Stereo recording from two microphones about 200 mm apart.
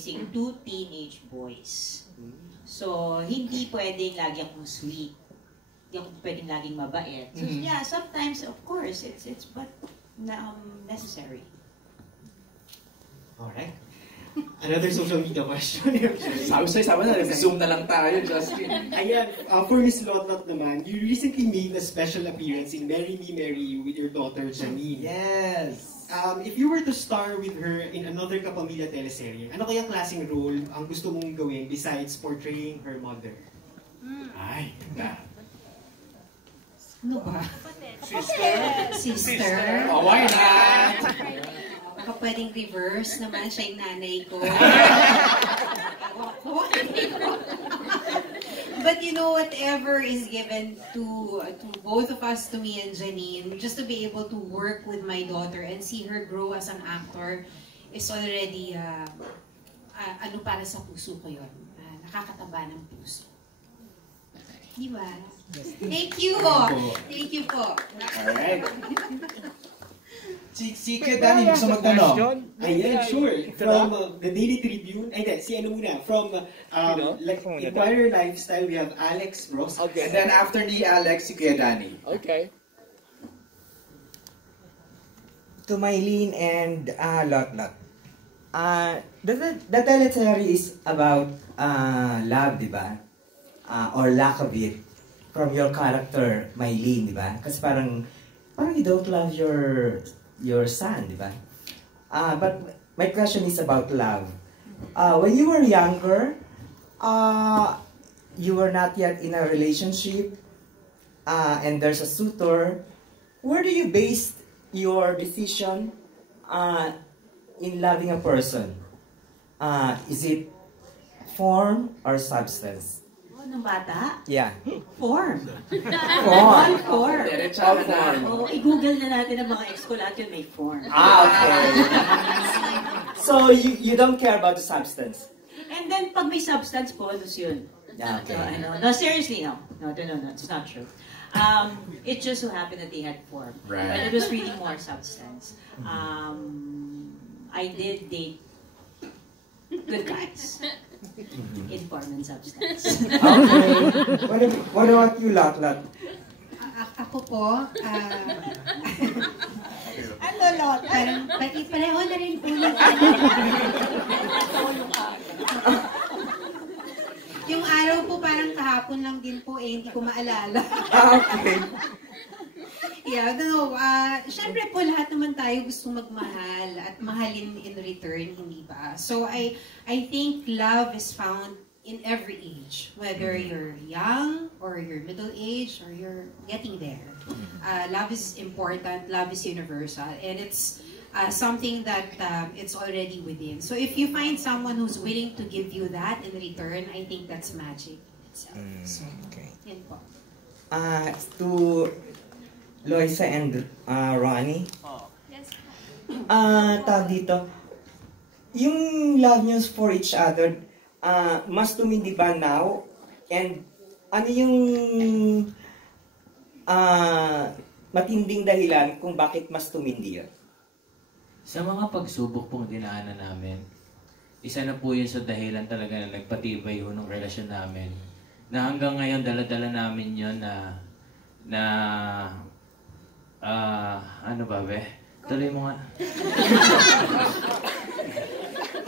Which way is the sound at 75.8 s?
35° right (ahead or behind).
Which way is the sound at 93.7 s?
20° right (ahead or behind).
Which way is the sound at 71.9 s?
55° right (ahead or behind).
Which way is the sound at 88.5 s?
25° right (ahead or behind).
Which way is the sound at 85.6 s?
35° right (ahead or behind).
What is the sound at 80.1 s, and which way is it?
Speech, 50° left (ahead or behind).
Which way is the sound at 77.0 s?
45° right (ahead or behind).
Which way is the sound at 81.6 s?
50° right (ahead or behind).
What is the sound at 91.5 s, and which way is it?
Speech, 25° right (ahead or behind).